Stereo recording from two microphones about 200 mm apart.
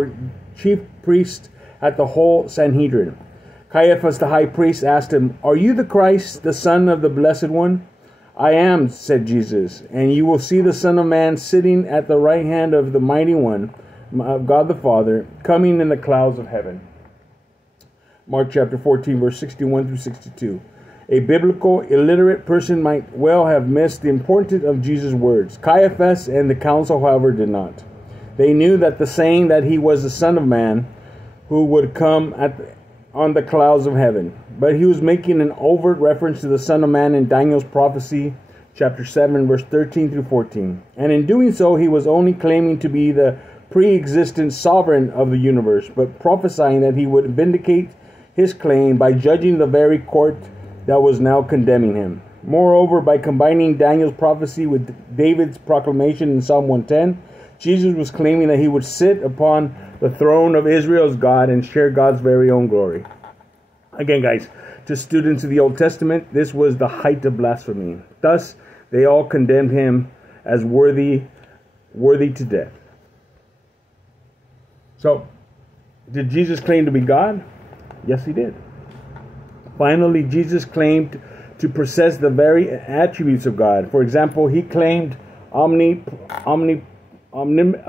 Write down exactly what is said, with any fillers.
chief priest at the whole Sanhedrin. Caiaphas the high priest asked him, "Are you the Christ, the Son of the Blessed One?" "I am," said Jesus, "and you will see the Son of Man sitting at the right hand of the Mighty One, of God the Father, coming in the clouds of heaven." Mark chapter fourteen, verse sixty-one through sixty-two. A biblical illiterate person might well have missed the importance of Jesus' words. Caiaphas and the council, however, did not. They knew that the saying that he was the Son of Man who would come at the, on the clouds of heaven. But he was making an overt reference to the Son of Man in Daniel's prophecy, chapter seven, verse thirteen through fourteen. And in doing so, he was only claiming to be the pre-existent sovereign of the universe, but prophesying that he would vindicate his claim by judging the very court that was now condemning him. Moreover, by combining Daniel's prophecy with David's proclamation in Psalm one ten, Jesus was claiming that he would sit upon the throne of Israel's God and share God's very own glory. Again, guys, to students of the Old Testament, this was the height of blasphemy. Thus, they all condemned him as worthy, worthy to death. So, did Jesus claim to be God? Yes, he did. Finally, Jesus claimed to possess the very attributes of God. For example, he claimed omni, omni, omni,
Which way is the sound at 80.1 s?
10° right (ahead or behind).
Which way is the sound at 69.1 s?
5° left (ahead or behind).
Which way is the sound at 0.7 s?
Centre (ahead or behind).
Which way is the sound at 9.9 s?
Centre (ahead or behind).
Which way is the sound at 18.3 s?
5° left (ahead or behind).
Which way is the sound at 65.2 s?
5° left (ahead or behind).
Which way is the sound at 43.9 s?
Centre (ahead or behind).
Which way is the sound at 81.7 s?
Centre (ahead or behind).